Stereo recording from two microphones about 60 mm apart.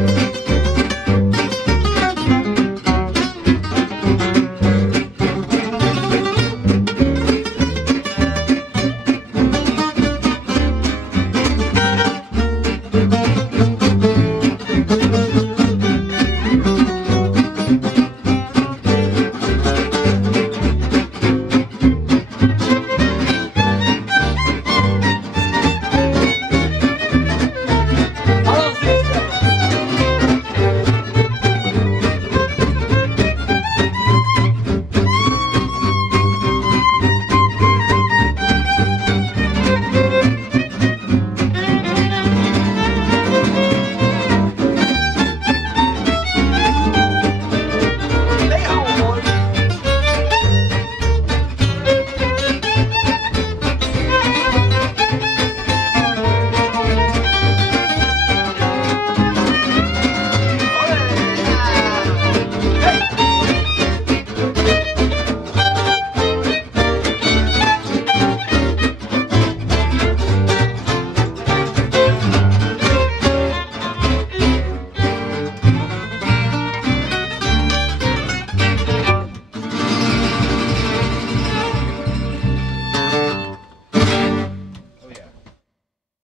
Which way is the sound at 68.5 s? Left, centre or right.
Centre.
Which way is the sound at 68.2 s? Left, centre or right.
Left.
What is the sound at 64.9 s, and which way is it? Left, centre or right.
Music, centre.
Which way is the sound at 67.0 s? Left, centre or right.
Centre.